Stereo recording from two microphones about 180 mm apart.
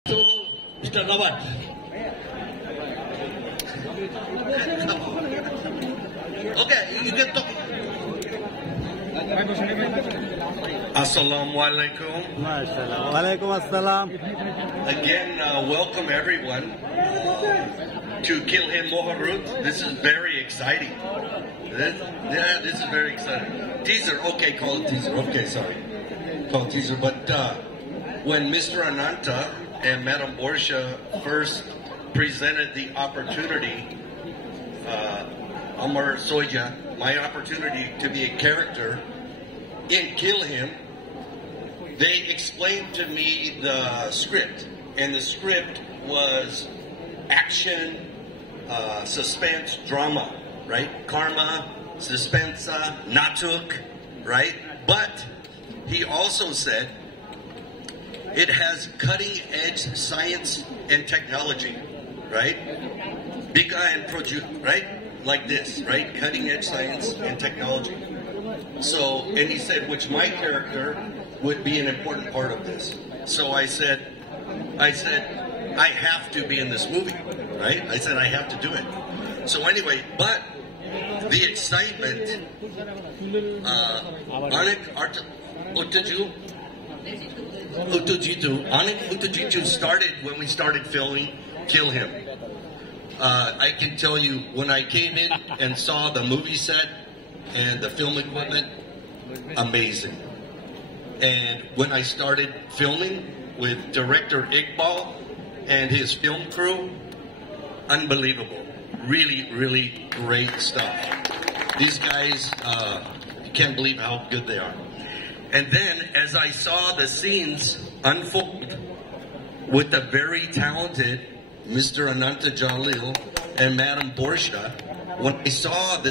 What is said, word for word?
So, Mister Rawat. Okay, you can talk. Assalamualaikum. Waalaikumsalam. Again, uh, welcome everyone uh, to Kilhin Moharut. This is very exciting. This, yeah, this is very exciting. Teaser, okay, call it teaser. Okay, sorry, call it teaser. But uh, when Mister Ananta and Madam Borsha first presented the opportunity, uh, Amar Soja, my opportunity to be a character in Kilhin, they explained to me the script, and the script was action, uh, suspense, drama, right? Karma, suspensa, natuk, right? But he also said it has cutting-edge science and technology, right? Big eye and produce, right? Like this, right? Cutting-edge science and technology. So, and he said, which my character would be an important part of this. So I said, I said, I have to be in this movie, right? I said, I have to do it. So anyway, but the excitement, uh, Anik Utaju, Utujitu, Anik Utujitu started when we started filming Kill Him. Uh, I can tell you, when I came in and saw the movie set and the film equipment, amazing. And when I started filming with director Iqbal and his film crew, unbelievable. Really, really great stuff. These guys, uh, you can't believe how good they are. And then, as I saw the scenes unfold with the very talented Mister Ananta Jalil and Madam Borsha, when I saw the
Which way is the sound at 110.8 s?
75° right (ahead or behind).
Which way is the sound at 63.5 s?
20° right (ahead or behind).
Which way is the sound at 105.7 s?
25° right (ahead or behind).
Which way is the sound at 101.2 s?
25° right (ahead or behind).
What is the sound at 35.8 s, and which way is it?
A man's voice, 10° right (ahead or behind).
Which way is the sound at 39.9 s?
25° right (ahead or behind).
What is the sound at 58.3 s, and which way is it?
A man's voice, 20° right (ahead or behind).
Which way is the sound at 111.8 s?
25° right (ahead or behind).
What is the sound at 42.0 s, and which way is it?
A man's voice, 25° right (ahead or behind).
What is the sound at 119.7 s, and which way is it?
A man's voice, 10° right (ahead or behind).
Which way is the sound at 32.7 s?
10° right (ahead or behind).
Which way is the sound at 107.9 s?
15° right (ahead or behind).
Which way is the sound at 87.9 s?
20° right (ahead or behind).